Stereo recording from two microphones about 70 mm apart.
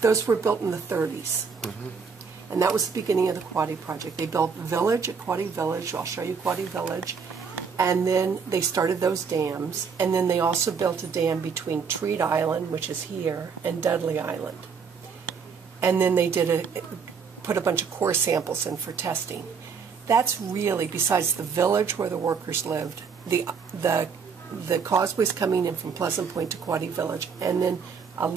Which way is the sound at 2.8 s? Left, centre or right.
Right.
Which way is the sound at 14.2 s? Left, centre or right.
Right.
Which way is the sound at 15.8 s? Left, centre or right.
Right.